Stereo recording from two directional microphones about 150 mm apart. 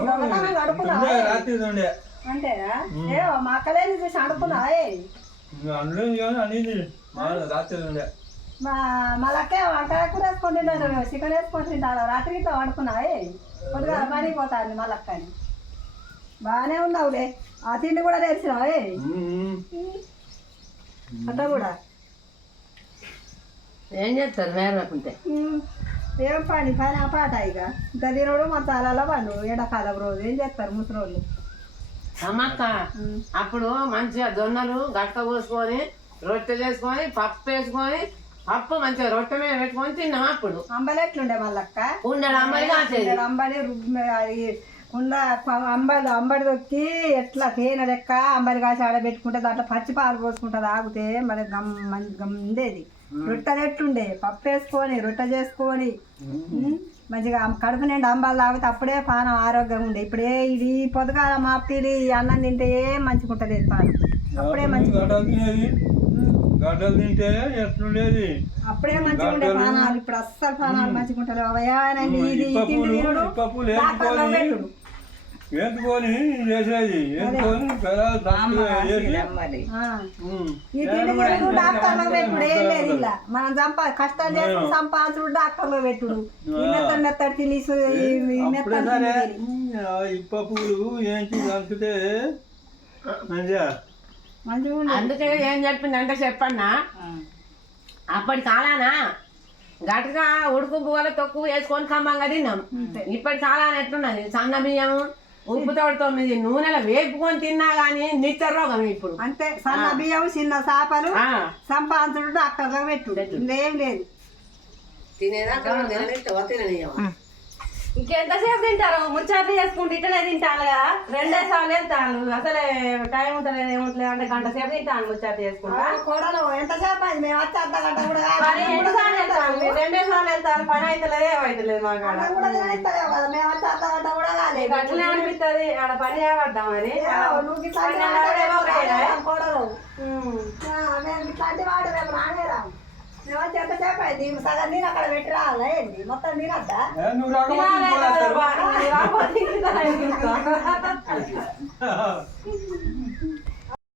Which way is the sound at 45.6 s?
30° right (ahead or behind).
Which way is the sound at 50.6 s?
15° right (ahead or behind).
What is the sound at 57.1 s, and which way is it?
A woman's voice, 25° right (ahead or behind).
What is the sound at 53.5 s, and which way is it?
A woman's voice, 20° right (ahead or behind).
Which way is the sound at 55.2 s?
20° right (ahead or behind).